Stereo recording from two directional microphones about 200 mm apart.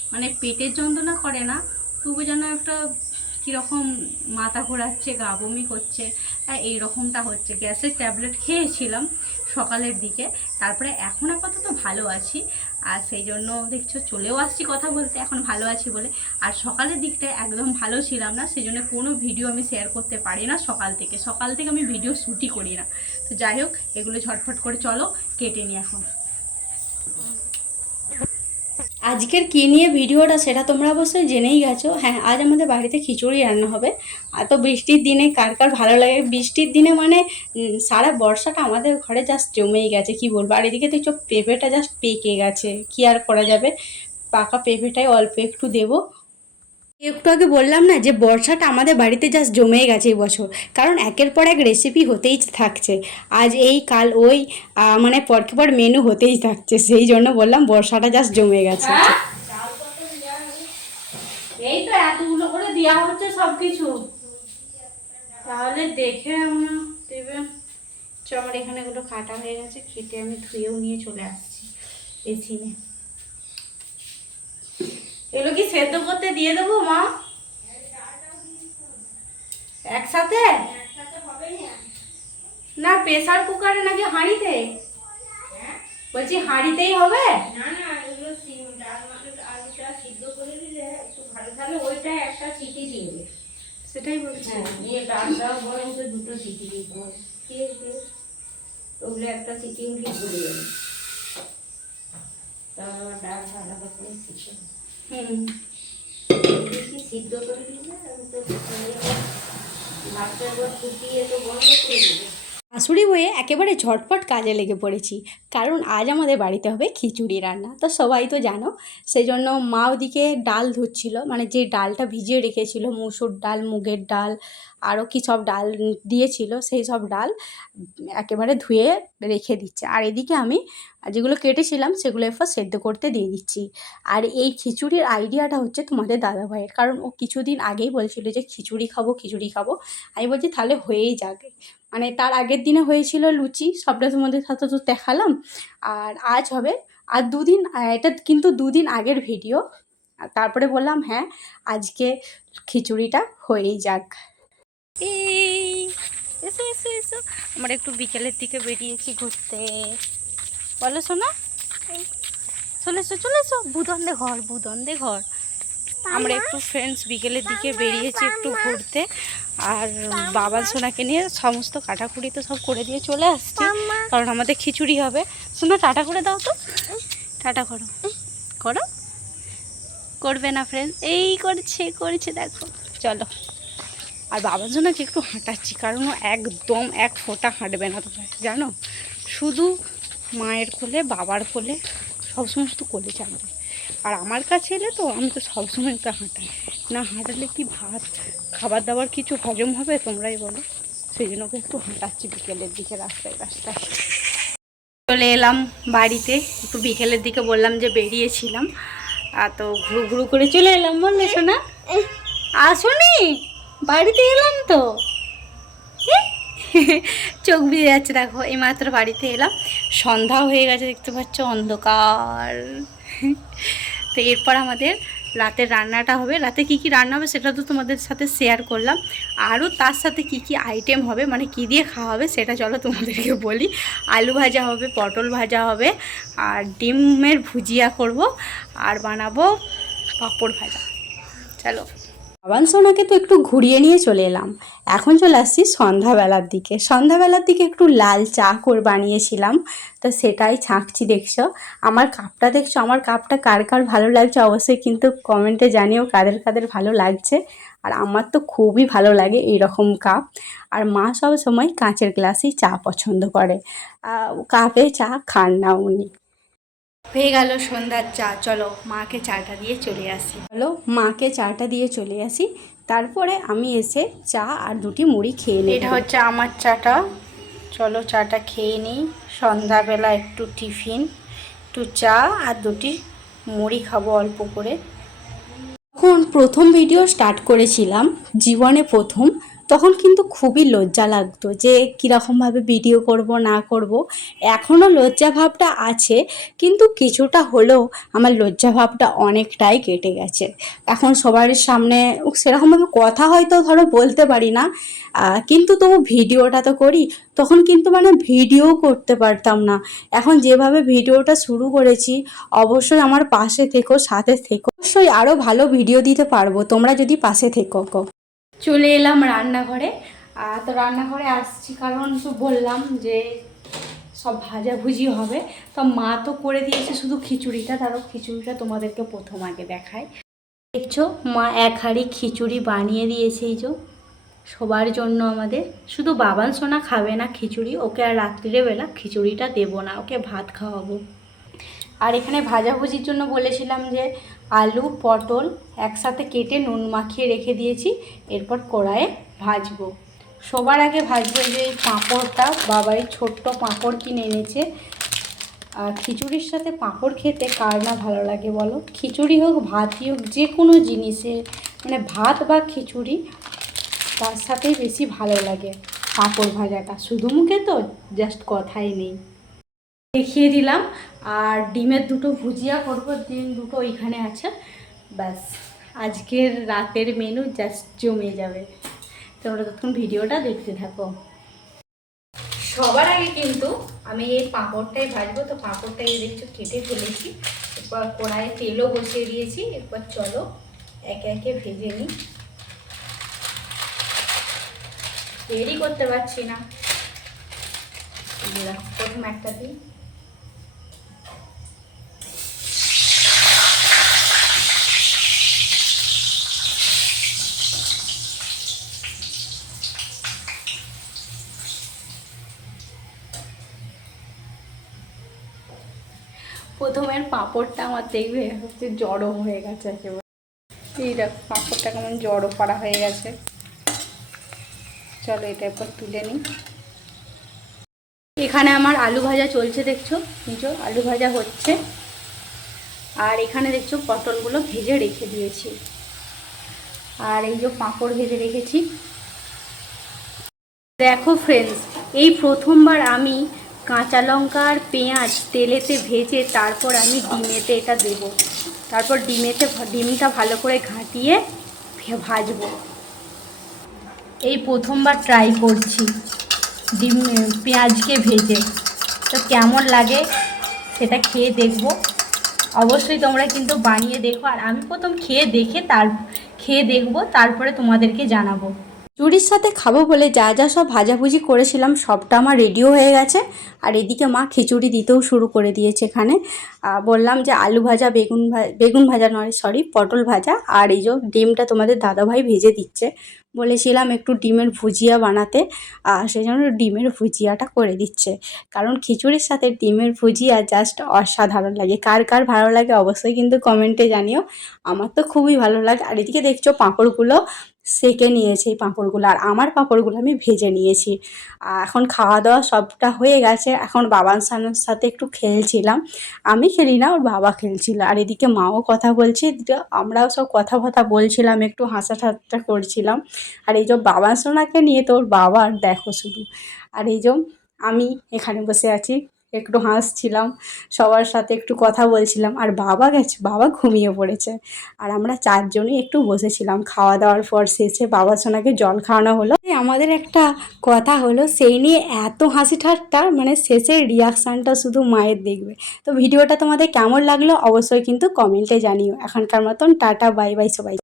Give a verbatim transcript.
মানে পেটের যন্ত্রণা করে না, তবু যেন একটা কীরকম মাথা ঘোরাচ্ছে, গা বমি করছে, এই রকমটা হচ্ছে। গ্যাসের ট্যাবলেট খেয়েছিলাম সকালের দিকে, তারপরে এখন আপাতত ভালো আছি। আর সেই জন্য দেখছো চলেও আসছি কথা বলতে এখন ভালো আছি বলে। আর সকালের দিকটা একদম ভালো ছিলাম না, সেই জন্য কোনো ভিডিও আমি শেয়ার করতে পারি না সকাল থেকে সকাল থেকে আমি ভিডিও শ্যুটই করি না। তো যাই হোক, এগুলো ঝটফট করে চলো কেটে নিই এখন। আজকের কী নিয়ে ভিডিওটা সেটা তোমরা অবশ্যই জেনেই গেছো। হ্যাঁ, আজ আমাদের বাড়িতে খিচুড়ি রান্না হবে। আর তো বৃষ্টির দিনে কার কার ভালো লাগে, বৃষ্টির দিনে মানে সারা বর্ষাটা আমাদের ঘরে জাস্ট জমেই গেছে, কি বলবো। আর এদিকে দেখছো পেঁপেটা জাস্ট পেকে গেছে, কি আর করা যাবে, পাকা পেঁপেটাই অল্প একটু দেবো। একটু আগে বললাম না যে বর্ষাটা আমাদের বাড়িতে জাস্ট জমে গেছে এই বছর, কারণ একের পর এক রেসিপি হতেই থাকছে, আজ এই কাল ওই, মানে পরকে পর মেনু হতেই থাকছে, সেই জন্য বললাম বর্ষাটা জাস্ট জমে গেছে। এই তো এতগুলো করে দেওয়া হচ্ছে সব কিছু, তাহলে দেখে আমরা দেবেন। আমার এখানে এগুলো কাটা হয়ে গেছে, কেটে আমি ধুয়েও নিয়ে চলে আসছি বেসিনে। এগুলো কি সেদ্ধ করতে দিয়ে দেবো মা একসাথে? না প্রেসার কুকারে নাকি হাঁড়িতে? বলছি হাঁড়িতেই হবে? না না, এগুলো আলুটা সিদ্ধ করে দিলে একটু ভালো, তাহলে ওইটা একটা সিটি দিবে। সেটাই বলছি, নিয়ে ডালটাও বরঞ্চ দুটো সিটি দিতে হবে, ঠিক আছে? ওগুলো একটা সিটি উঠে ঘুরে যাবে, তারপর ডাল আলাদা করে সিদ্ধ। হুম, সিদ্ধ করে দিলে আমি তো ভাতটা ফুটিয়ে তো বন্ধ করে দেবো। শাশুড়ি বয়ে একেবারে ঝটপট কাজে লেগে পড়েছি, কারণ আজ আমাদের বাড়িতে হবে খিচুড়ি রান্না, তো সবাই তো জানো। সেই জন্য মা ওদিকে ডাল ধুচ্ছিল, মানে যে ডালটা ভিজিয়ে রেখেছিল, মুসুর ডাল, মুগের ডাল, আরও কি সব ডাল দিয়েছিল, সেই সব ডাল একেবারে ধুয়ে রেখে দিচ্ছে। আর এদিকে আমি যেগুলো কেটেছিলাম সেগুলো এরপর সেদ্ধ করতে দিয়ে দিচ্ছি। আর এই খিচুড়ির আইডিয়াটা হচ্ছে তোমাদের দাদাভাইয়ের, কারণ ও কিছুদিন আগেই বলছিল যে খিচুড়ি খাবো খিচুড়ি খাবো। আমি বলছি তাহলে হয়েই যাবে, মানে তার আগের দিনে হয়েছিল লুচি, সবটা তোমাদের সাথে তো দেখালাম, আর আজ হবে। আর দুদিন, এটা কিন্তু দুদিন আগের ভিডিও, তারপরে বললাম হ্যাঁ আজকে খিচুড়িটা হয়েই যাক। এই এসো এসো এসো, আমরা একটু বিকেলের দিকে বেরিয়েছি ঘুরতে, বলো শোনা? চলে এসো চলে এসো, বুদন্দে ঘর বুদন্দে ঘর। আমরা একটু ফ্রেন্ডস বিকেলের দিকে বেরিয়েছি একটু ঘুরতে, আর বাবা সোনাকে নিয়ে সমস্ত কাটাকুটি তো সব করে দিয়ে চলে আসছি, কারণ আমাদের খিচুড়ি হবে। শোনো টাটা করে দাও তো, টাটা করো করো, করবে না ফ্রেন্ডস? এই করছে করছে দেখো, চলো। আর বাবার জন্য একটু হাঁটাচ্ছি, কারণ ও একদম এক ফোঁটা হাঁটবে না, তোমরা জানো, শুধু মায়ের কোলে বাবার কোলে সবসময় শুধু কোলে চাপবে। আর আমার কাছে এলে তো আমি তো সবসময় একটা হাঁটাই, না হাঁটালে কি ভাত খাবার দাবার কিছু হজম হবে তোমরাই বলো? সেই জন্য ওকে একটু হাঁটাচ্ছি বিকেলের দিকে রাস্তায় রাস্তায়। চলে এলাম বাড়িতে, একটু বিকেলের দিকে বললাম যে বেরিয়েছিলাম, আর তো ঘুরু ঘুরু করে চলে এলাম। বললে শোনা আসুনি, বাড়িতে এলাম তো, চোখ ভিজে যাচ্ছে দেখো। এইমাত্র বাড়িতে এলাম, সন্ধ্যা হয়ে গেছে দেখতে পাচ্ছ, অন্ধকার। তো এরপর আমাদের রাতের রান্নাটা হবে। রাতে কি কি রান্না হবে সেটা তো তোমাদের সাথে শেয়ার করলাম, আরও তার সাথে কি কি আইটেম হবে, মানে কি দিয়ে খাওয়া হবে সেটা চলো তোমাদেরকে বলি। আলু ভাজা হবে, পটল ভাজা হবে, আর ডিমের ভুজিয়া করব, আর বানাবো পাঁপড় ভাজা। চলো, বাবান সোনাকে তো একটু ঘুরিয়ে নিয়ে চলে এলাম। এখন চলে আসছি সন্ধ্যাবেলার দিকে। সন্ধ্যাবেলার দিকে একটু লাল চা করে বানিয়েছিলাম, তো সেটাই ছাঁকছি। দেখছো আমার কাপটা, দেখছো আমার কাপটা কার কার ভালো লাগছে অবশ্যই কিন্তু কমেন্টে জানিও কাদের কাদের ভালো লাগছে। আর আমার তো খুবই ভালো লাগে এইরকম কাপ। আর মা সব সময় কাঁচের গ্লাসেই চা পছন্দ করে, কাপে চা খান না উনি। হয়ে গেল সন্ধ্যার চা, চলো মাকে চাটা দিয়ে চলে আসি। চলো মাকে চাটা দিয়ে চলে আসি, তারপরে আমি এসে চা আর দুটি মুড়ি খেয়ে নিই। এটা হচ্ছে আমার চাটা, চলো চাটা খেয়ে নিই। সন্ধ্যাবেলা একটু টিফিন, একটু চা আর দুটি মুড়ি খাবো অল্প করে। যখন প্রথম ভিডিও স্টার্ট করেছিলাম জীবনে প্রথম, তখন কিন্তু খুবই লজ্জা লাগতো যে কীরকমভাবে ভিডিও করব না করব। এখনও লজ্জা ভাবটা আছে, কিন্তু কিছুটা হলেও আমার লজ্জা ভাবটা অনেকটাই কেটে গেছে। এখন সবার সামনে সেরকমভাবে কথা হয়তো ধরো বলতে পারি না, কিন্তু তবু ভিডিওটা তো করি। তখন কিন্তু মানে ভিডিও করতে পারতাম না। এখন যেভাবে ভিডিওটা শুরু করেছি, অবশ্যই আমার পাশে থেকো, সাথে থেকো, অবশ্যই আরও ভালো ভিডিও দিতে পারবো তোমরা যদি পাশে থেকো। চলে এলাম রান্নাঘরে। তো রান্নাঘরে আসছি কারণ তো বললাম যে সব ভাজাভুজি হবে, তো মা তো করে দিয়েছে শুধু খিচুড়িটা। তারও খিচুড়িটা তোমাদেরকে প্রথম আগে দেখায়। দেখছো মা এক হাঁড়ি খিচুড়ি বানিয়ে দিয়েছে এই যে সবার জন্য আমাদের। শুধু বাবান সোনা খাবে না খিচুড়ি, ওকে আর রাত্রিবেলা খিচুড়িটা দেবো না, ওকে ভাত খাওয়াবো। আর এখানে ভাজাভুজির জন্য বলেছিলাম যে আলু পটল একসাথে কেটে নুন মাখিয়ে রেখে দিয়েছি, এরপর কড়াইয়ে ভাজবো। সবার আগে ভাজবো যে এই পাঁপড়টা, বাবাই ছোট্ট পাঁপড় কিনে এনেছে। আর খিচুড়ির সাথে পাঁপড় খেতে কার না ভালো লাগে বলো? খিচুড়ি হোক ভাতই হোক, যে কোনো জিনিসে মানে ভাত বা খিচুড়ি তার সাথেই বেশি ভালো লাগে পাঁপড় ভাজাটা। শুধু মুখে তো জাস্ট কথাই নেই। দেখিয়ে দিলাম। আর ডিমের দুটো ভুজিয়া করবো, ডিম দুটো ওইখানে আছে। ব্যাস আজকের রাতের মেনু জাস্ট জমে যাবে। তোমরা তখন ভিডিওটা দেখতে থাকো। সবার আগে কিন্তু আমি এই পাঁপড়টাই ভাজবো। তো পাঁপড়টাই দেখছো কেটে ফেলেছি, এরপর কড়াইয়ে তেলও বসিয়ে দিয়েছি। এরপর চলো একে একে ভেজে নিই। দেরি করতে পারছি না। প্রথম একটা দিই, প্রথমের পাঁপড়টা আমার দেখবে হচ্ছে জড়ো হয়ে গেছে একেবারে। এই দেখো পাঁপড়টা কেমন জড়ো করা হয়ে গেছে। চলো এটা এরপর তুলে নিই। এখানে আমার আলু ভাজা চলছে, দেখছো নিচো আলু ভাজা হচ্ছে। আর এখানে দেখছো পটলগুলো ভেজে রেখে দিয়েছি। আর এই যে পাঁপড় ভেজে রেখেছি। দেখো ফ্রেন্ডস, এই প্রথমবার আমি কাঁচা লঙ্কা আর পেঁয়াজ তেলেতে ভেজে তারপর আমি ডিমেতে এটা দেব। তারপর ডিমেতে ডিমটা ভালো করে ঘাঁটিয়ে ভাজবো। এই প্রথমবার ট্রাই করছি ডিম পেঁয়াজকে ভেজে, তো কেমন লাগে সেটা খেয়ে দেখব। অবশ্যই তোমরা কিন্তু বানিয়ে দেখো। আর আমি প্রথম খেয়ে দেখে তার খেয়ে দেখব, তারপরে তোমাদেরকে জানাবো। খিচুড়ির সাথে খাবো বলে যা যা সব ভাজাভুজি করেছিলাম সবটা আমার রেডিও হয়ে গেছে। আর এদিকে মা খিচুড়ি দিতেও শুরু করে দিয়েছে। এখানে বললাম যে আলু ভাজা, বেগুন বেগুন ভাজা নয় সরি পটল ভাজা, আর এই যে ডিমটা তোমাদের দাদাভাই ভেজে দিচ্ছে। বলেছিলাম একটু ডিমের ভুজিয়া বানাতে, আর সেই জন্য ডিমের ভুজিয়াটা করে দিচ্ছে। কারণ খিচুড়ির সাথে ডিমের ভুজিয়া জাস্ট অসাধারণ লাগে। কার কার ভালো লাগে অবশ্যই কিন্তু কমেন্টে জানিও। আমার তো খুবই ভালো লাগে। আর এদিকে দেখছো পাঁপড়গুলো সেকে নিয়েছি, এই পাঁপড়গুলো। আর আমার পাঁপড়গুলো আমি ভেজে নিয়েছি। এখন খাওয়া দাওয়া সবটা হয়ে গেছে। এখন বাবার সাথে একটু খেলছিলাম। আমি খেলি না, ওর বাবা খেলছিল। আর এদিকে মাও কথা বলছে, আমরাও সব কথা কথা বলছিলাম, একটু হাসা ঠাট্টা করছিলাম। আর এই যে বাবা সোনাকে নিয়ে তো ওর বাবার দেখো শুধু। আর এই যে আমি এখানে বসে আছি, একটু হাসছিলাম, সবার সাথে একটু কথা বলছিলাম। আর বাবা গেছে, বাবা ঘুমিয়ে পড়েছে। আর আমরা চারজনই একটু বসেছিলাম। খাওয়া দাওয়ার পর শেষে বাবা সোনাকে জল খাওয়ানো হলো। আমাদের একটা কথা হলো, সেই নিয়ে এত হাসি ঠাট্টা, মানে শেষের রিয়াকশানটা শুধু মায়ের দেখবে। তো ভিডিওটা তোমাদের কেমন লাগলো অবশ্যই কিন্তু কমেন্টে জানিও। এখনকার মতন টাটা বাই বাই সবাই।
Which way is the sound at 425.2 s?
Centre (ahead or behind).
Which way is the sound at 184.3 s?
5° right (ahead or behind).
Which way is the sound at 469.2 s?
20° left (ahead or behind).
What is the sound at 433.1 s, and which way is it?
Speech, centre (ahead or behind).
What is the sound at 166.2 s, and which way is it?
Speech, centre (ahead or behind).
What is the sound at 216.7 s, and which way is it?
A woman's voice, 5° left (ahead or behind).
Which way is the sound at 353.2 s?
10° right (ahead or behind).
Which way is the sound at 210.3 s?
20° left (ahead or behind).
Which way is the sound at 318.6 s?
Centre (ahead or behind).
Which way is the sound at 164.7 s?
Centre (ahead or behind).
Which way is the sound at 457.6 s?
5° left (ahead or behind).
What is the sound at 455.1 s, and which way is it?
Stir, 5° left (ahead or behind).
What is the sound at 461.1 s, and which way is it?
Stir, 10° left (ahead or behind).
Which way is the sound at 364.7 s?
10° right (ahead or behind).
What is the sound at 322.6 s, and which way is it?
A woman's voice, 5° right (ahead or behind).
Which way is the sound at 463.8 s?
5° left (ahead or behind).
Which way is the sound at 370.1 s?
5° left (ahead or behind).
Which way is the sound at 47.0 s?
40° left (ahead or behind).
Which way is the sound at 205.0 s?
5° left (ahead or behind).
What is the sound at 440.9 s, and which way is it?
Speech, centre (ahead or behind).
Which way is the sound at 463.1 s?
5° left (ahead or behind).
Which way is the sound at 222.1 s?
10° left (ahead or behind).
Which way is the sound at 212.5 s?
10° left (ahead or behind).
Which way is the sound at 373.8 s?
5° right (ahead or behind).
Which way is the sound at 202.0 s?
5° right (ahead or behind).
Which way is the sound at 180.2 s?
Centre (ahead or behind).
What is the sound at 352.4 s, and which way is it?
A woman's voice, centre (ahead or behind).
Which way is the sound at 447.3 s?
5° left (ahead or behind).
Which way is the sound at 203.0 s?
Centre (ahead or behind).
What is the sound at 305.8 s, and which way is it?
A woman's voice, 15° left (ahead or behind).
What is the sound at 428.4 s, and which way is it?
Speech, centre (ahead or behind).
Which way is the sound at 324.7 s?
5° right (ahead or behind).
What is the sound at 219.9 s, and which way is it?
A woman's voice, 25° left (ahead or behind).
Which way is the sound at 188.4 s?
Centre (ahead or behind).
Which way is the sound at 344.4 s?
5° right (ahead or behind).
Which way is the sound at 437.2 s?
10° right (ahead or behind).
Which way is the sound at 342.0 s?
5° right (ahead or behind).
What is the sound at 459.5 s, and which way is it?
Stir, 10° left (ahead or behind).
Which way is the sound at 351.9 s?
10° right (ahead or behind).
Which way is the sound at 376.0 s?
Centre (ahead or behind).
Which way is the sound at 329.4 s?
Centre (ahead or behind).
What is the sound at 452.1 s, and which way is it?
A woman's voice, centre (ahead or behind).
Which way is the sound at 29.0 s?
40° left (ahead or behind).